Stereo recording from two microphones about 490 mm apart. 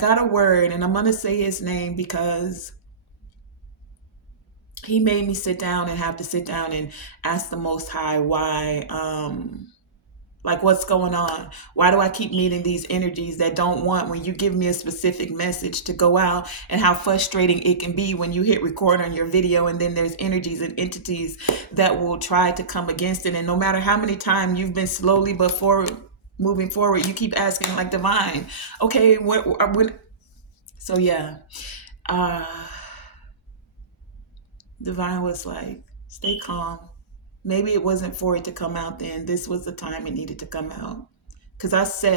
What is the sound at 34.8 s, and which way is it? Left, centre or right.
Speech, left.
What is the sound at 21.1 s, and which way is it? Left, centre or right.
A woman's voice, left.